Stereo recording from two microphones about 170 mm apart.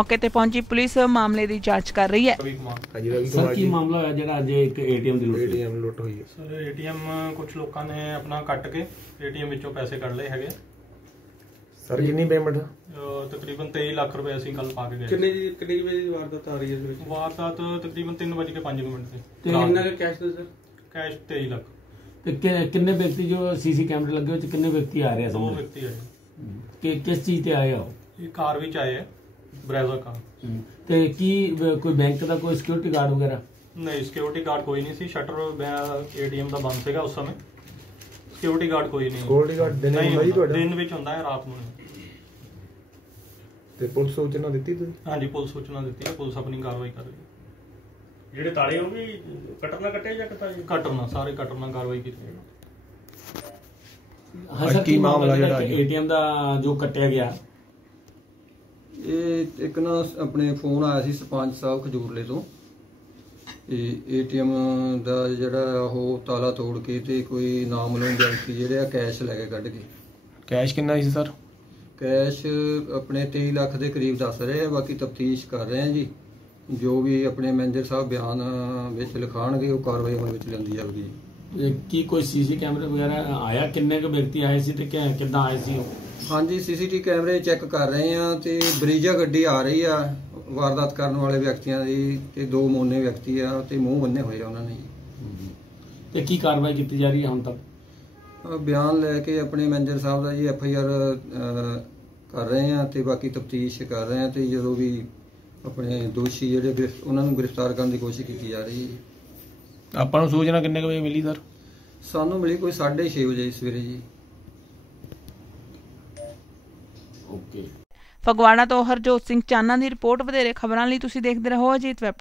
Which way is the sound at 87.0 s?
10° right (ahead or behind).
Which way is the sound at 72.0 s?
10° right (ahead or behind).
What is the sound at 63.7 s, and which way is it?
Mantra, 10° right (ahead or behind).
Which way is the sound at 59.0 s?
10° right (ahead or behind).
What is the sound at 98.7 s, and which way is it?
A man's voice, 10° right (ahead or behind).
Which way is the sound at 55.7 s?
40° left (ahead or behind).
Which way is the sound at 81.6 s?
30° left (ahead or behind).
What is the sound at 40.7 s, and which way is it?
A man's voice, centre (ahead or behind).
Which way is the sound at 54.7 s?
Centre (ahead or behind).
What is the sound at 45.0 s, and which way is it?
A man's voice, 5° right (ahead or behind).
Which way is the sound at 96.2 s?
30° left (ahead or behind).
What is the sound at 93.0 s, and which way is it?
A man's voice, 10° right (ahead or behind).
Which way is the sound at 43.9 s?
25° right (ahead or behind).